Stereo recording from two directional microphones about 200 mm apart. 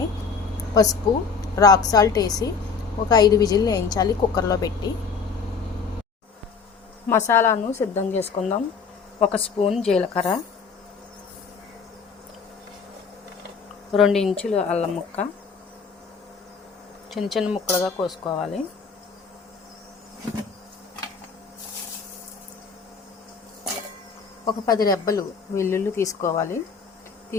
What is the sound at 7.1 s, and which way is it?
A woman's voice, 10° left (ahead or behind).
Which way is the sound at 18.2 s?
30° left (ahead or behind).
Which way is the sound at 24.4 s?
20° left (ahead or behind).